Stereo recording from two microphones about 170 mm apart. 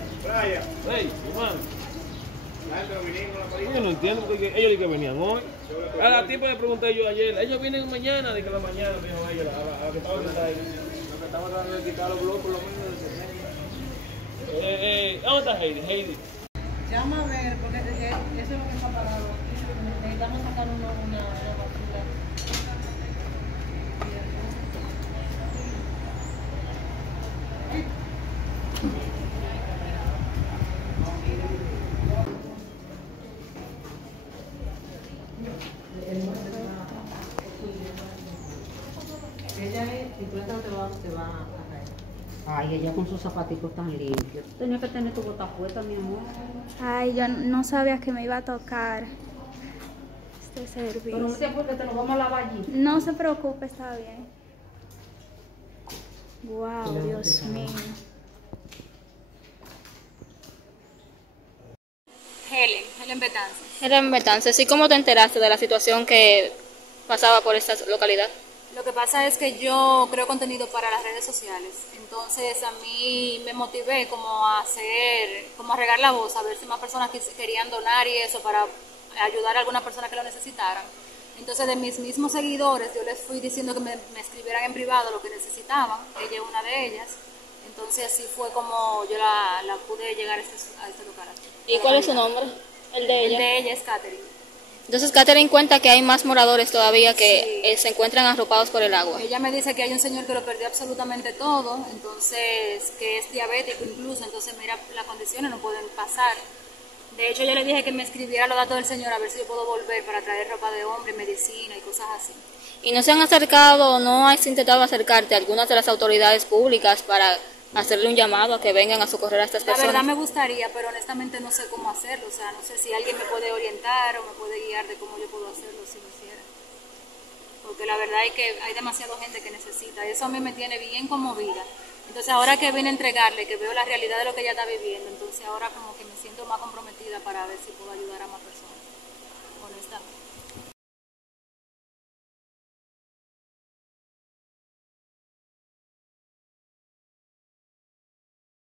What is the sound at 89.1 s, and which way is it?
A woman's voice, 5° left (ahead or behind).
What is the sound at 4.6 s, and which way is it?
A man's voice, 40° right (ahead or behind).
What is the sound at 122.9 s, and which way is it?
A woman's voice, 5° left (ahead or behind).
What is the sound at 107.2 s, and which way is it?
A woman's voice, 10° right (ahead or behind).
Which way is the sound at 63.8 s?
5° left (ahead or behind).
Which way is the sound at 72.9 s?
5° left (ahead or behind).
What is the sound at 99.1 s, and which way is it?
A woman's voice, 5° left (ahead or behind).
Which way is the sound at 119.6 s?
Centre (ahead or behind).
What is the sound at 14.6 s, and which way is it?
Speech, 40° right (ahead or behind).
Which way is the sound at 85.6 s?
5° left (ahead or behind).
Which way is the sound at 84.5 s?
5° left (ahead or behind).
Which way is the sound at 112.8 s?
25° left (ahead or behind).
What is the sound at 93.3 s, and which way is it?
A woman's voice, 5° right (ahead or behind).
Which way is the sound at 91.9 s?
40° left (ahead or behind).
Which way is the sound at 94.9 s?
25° left (ahead or behind).